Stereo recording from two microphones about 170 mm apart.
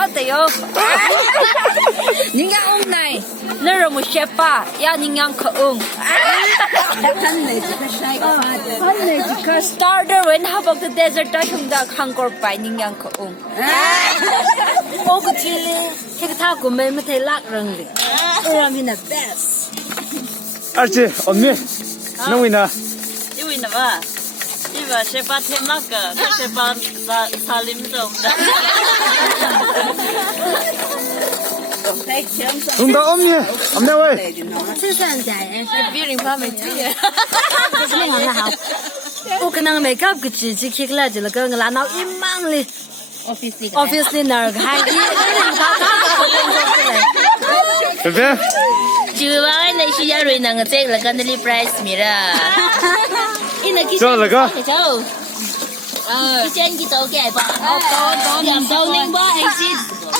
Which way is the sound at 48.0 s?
Centre (ahead or behind).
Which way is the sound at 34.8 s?
90° left.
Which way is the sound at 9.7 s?
25° left (ahead or behind).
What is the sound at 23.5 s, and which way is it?
Speech, 5° left (ahead or behind).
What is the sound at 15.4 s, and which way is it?
Speech, 35° left (ahead or behind).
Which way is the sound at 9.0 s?
60° left (ahead or behind).